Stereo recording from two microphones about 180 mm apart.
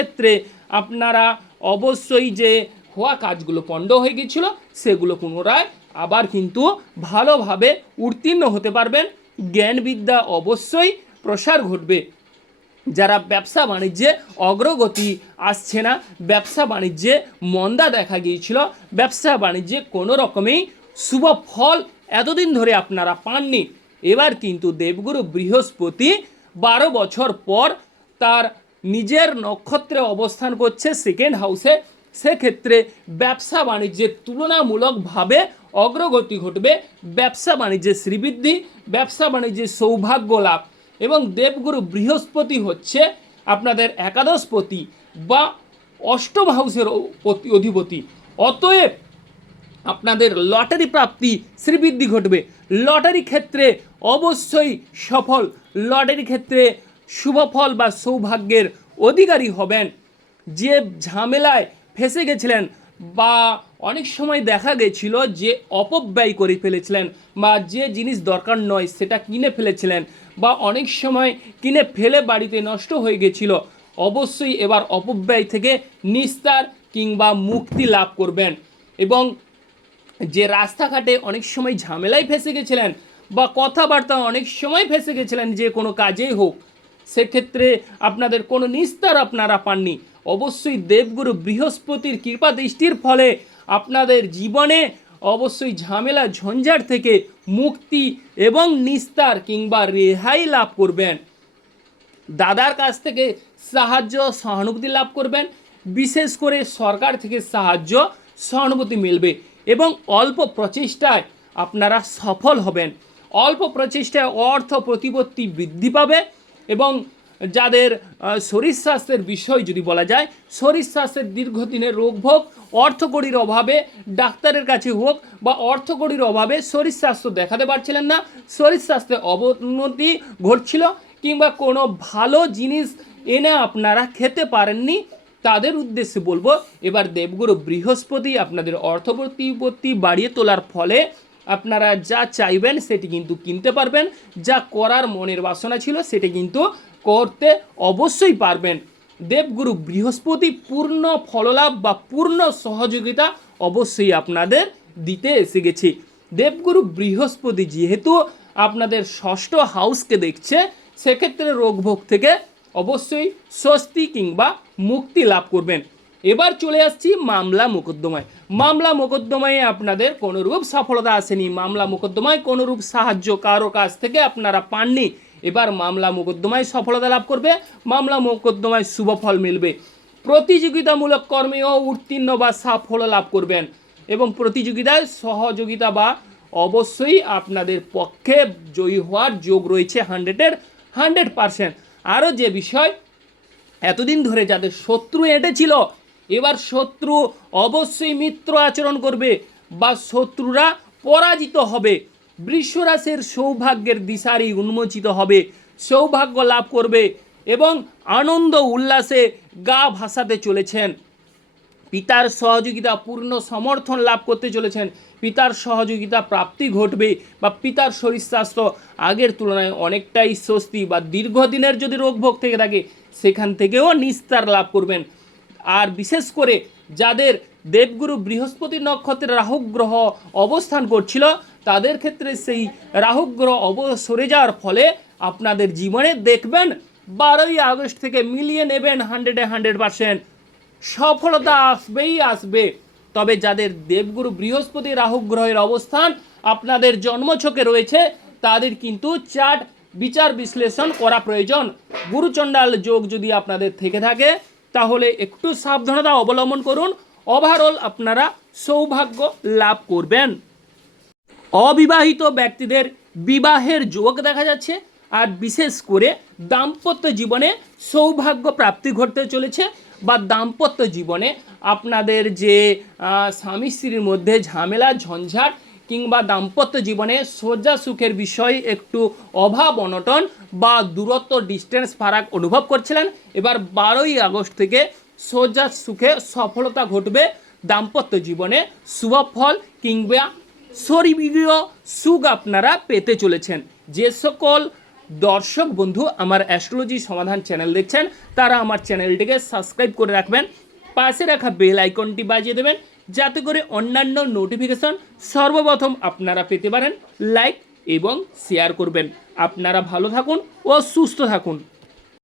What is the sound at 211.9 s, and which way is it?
Speech, 10° left (ahead or behind).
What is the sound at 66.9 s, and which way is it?
A man's voice, 20° left (ahead or behind).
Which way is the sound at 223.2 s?
20° left (ahead or behind).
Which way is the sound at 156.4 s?
20° left (ahead or behind).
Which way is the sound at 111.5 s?
20° left (ahead or behind).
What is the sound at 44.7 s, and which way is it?
Speech, 25° left (ahead or behind).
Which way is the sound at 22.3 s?
15° left (ahead or behind).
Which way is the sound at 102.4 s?
15° left (ahead or behind).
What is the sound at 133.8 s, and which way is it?
Speech, 15° left (ahead or behind).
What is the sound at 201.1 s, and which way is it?
Speech, 20° left (ahead or behind).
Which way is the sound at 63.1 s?
20° left (ahead or behind).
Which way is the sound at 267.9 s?
20° left (ahead or behind).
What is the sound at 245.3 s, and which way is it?
Speech, 15° left (ahead or behind).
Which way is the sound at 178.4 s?
15° left (ahead or behind).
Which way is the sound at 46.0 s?
20° left (ahead or behind).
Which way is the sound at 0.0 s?
15° left (ahead or behind).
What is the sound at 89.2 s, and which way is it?
Speech, 15° left (ahead or behind).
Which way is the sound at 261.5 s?
10° left (ahead or behind).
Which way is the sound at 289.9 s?
20° left (ahead or behind).